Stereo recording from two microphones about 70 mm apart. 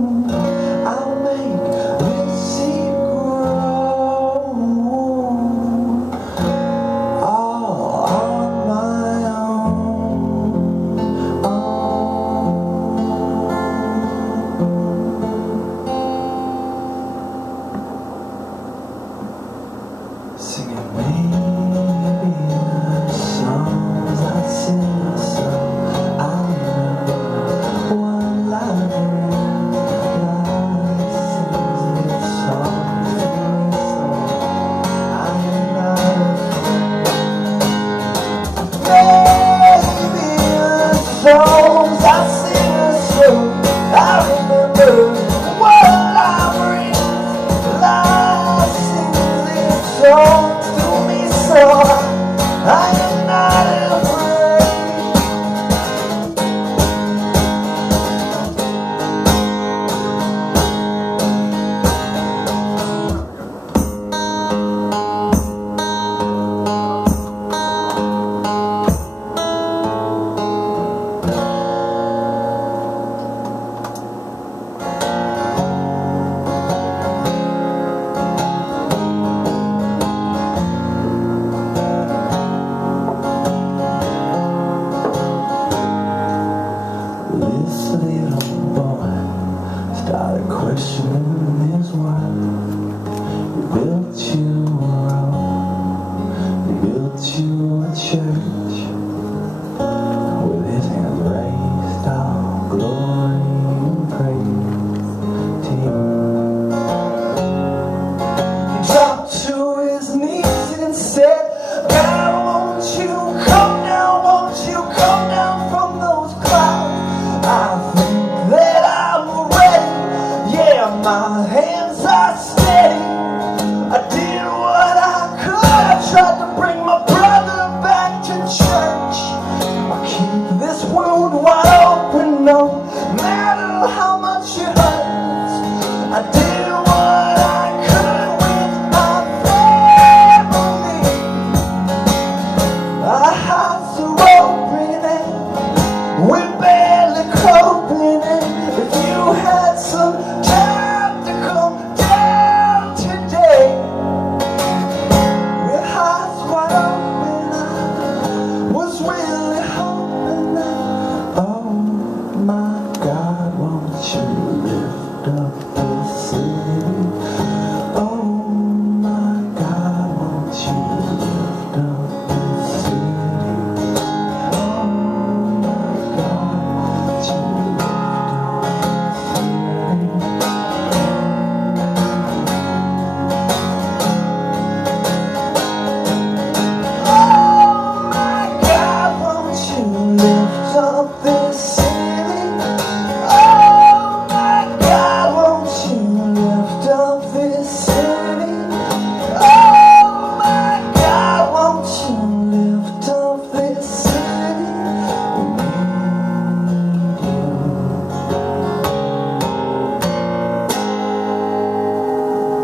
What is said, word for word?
I'll make this seed grow all on my own. Oh. Singing maybe the songs I sing, so I remember one line. Songs I sing so I remember what life brings. Life sings its songs to me, so I am not afraid. This little boy started questioning his worth. He built you a road, he built you a church. With his hands raised, all glory and praise to you. He dropped to his knees and said, God, won't you come down, won't you come down from those clouds? I think that I'm ready, yeah, my hands are steady. I did what I could, I tried to bring my brother back to church. I keep this wound wide open, no matter how much it hurts. I did what I could with my family. Our hearts are open and we're barely coping, and if you had some time to come down today, with hearts wide open, I was really hoping that, oh my God, won't you lift up this city? Oh my God, won't you lift up this city? Oh my God, won't you lift up this city? Oh my God, won't you lift up this city? Oh my God, won't you lift up this city? We need you.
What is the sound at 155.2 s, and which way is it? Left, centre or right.
Music, centre.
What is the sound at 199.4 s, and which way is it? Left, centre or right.
Music, centre.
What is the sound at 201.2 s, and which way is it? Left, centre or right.
Music, centre.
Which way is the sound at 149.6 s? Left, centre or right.
Left.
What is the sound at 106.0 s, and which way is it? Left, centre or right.
Music, centre.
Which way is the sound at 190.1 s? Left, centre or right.
Left.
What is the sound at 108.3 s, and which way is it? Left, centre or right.
Music, centre.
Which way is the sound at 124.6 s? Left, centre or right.
Centre.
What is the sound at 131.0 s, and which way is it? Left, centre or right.
Music, centre.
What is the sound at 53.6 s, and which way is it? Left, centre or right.
Music, centre.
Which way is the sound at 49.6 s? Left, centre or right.
Centre.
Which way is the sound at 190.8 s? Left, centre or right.
Centre.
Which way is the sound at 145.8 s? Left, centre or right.
Centre.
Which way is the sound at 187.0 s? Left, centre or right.
Centre.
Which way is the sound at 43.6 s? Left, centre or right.
Centre.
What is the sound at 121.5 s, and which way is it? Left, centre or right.
Music, centre.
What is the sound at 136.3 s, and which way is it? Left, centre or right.
Music, centre.